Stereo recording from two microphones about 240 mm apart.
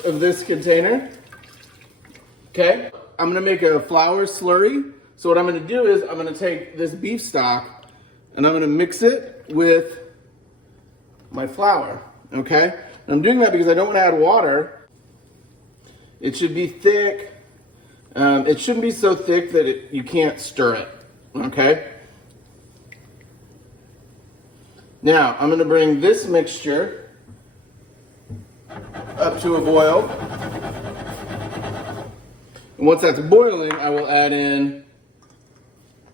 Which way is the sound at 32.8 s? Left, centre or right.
Right.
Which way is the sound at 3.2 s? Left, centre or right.
Centre.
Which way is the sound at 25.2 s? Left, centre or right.
Centre.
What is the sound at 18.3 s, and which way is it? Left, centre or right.
A man's voice, centre.